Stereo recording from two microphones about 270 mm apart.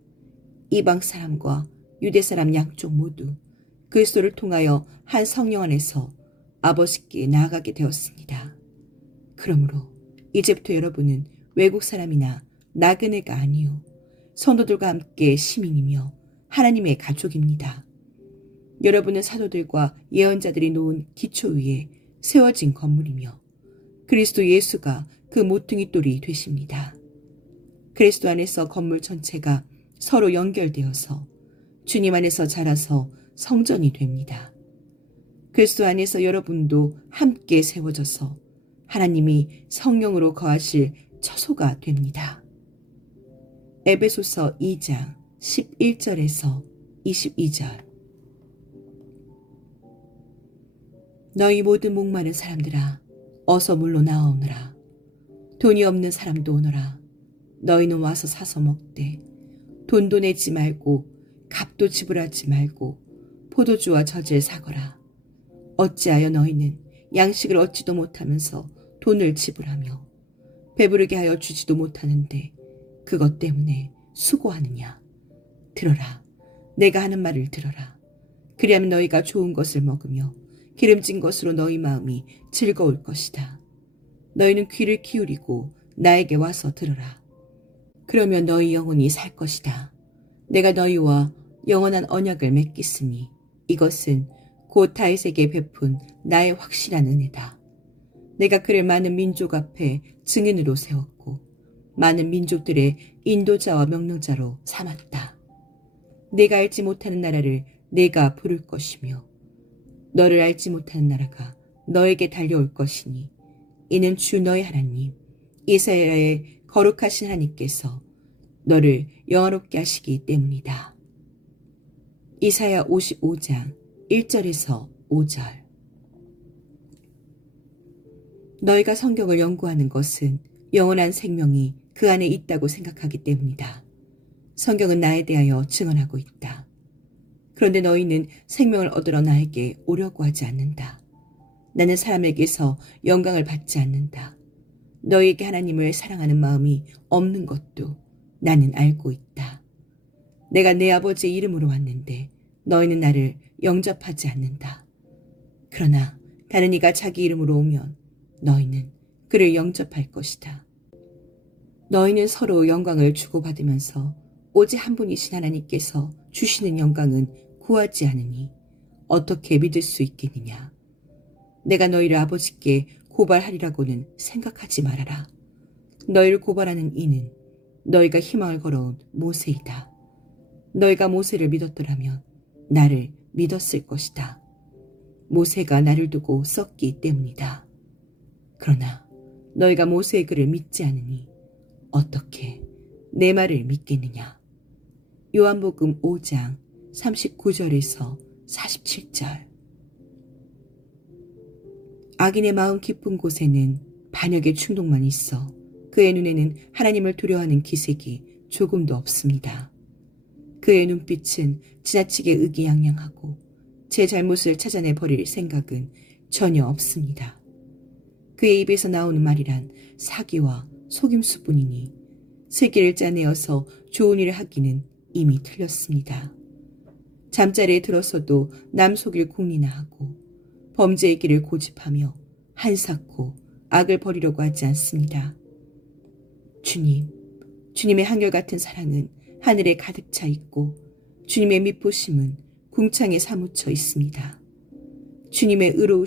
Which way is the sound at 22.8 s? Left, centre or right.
Right.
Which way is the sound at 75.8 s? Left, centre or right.
Right.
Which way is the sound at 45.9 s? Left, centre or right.
Right.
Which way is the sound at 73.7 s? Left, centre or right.
Right.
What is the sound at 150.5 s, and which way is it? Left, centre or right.
Speech, right.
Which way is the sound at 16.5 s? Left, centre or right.
Right.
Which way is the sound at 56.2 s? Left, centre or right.
Right.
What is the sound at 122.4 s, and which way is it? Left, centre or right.
A woman's voice, right.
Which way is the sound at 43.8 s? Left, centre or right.
Right.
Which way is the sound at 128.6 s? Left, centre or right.
Right.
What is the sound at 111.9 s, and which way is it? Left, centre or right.
A woman's voice, right.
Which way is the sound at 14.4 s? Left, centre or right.
Right.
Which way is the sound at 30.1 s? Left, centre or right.
Right.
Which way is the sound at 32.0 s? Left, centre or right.
Right.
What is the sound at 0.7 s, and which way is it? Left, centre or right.
A woman's voice, right.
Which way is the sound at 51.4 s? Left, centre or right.
Right.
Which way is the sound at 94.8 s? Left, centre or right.
Right.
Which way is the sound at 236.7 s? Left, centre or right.
Right.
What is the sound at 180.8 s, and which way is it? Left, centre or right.
Speech, right.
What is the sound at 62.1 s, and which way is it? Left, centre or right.
Speech, right.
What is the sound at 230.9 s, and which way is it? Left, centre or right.
A woman's voice, right.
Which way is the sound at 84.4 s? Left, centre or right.
Right.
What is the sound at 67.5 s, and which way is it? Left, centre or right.
Speech, right.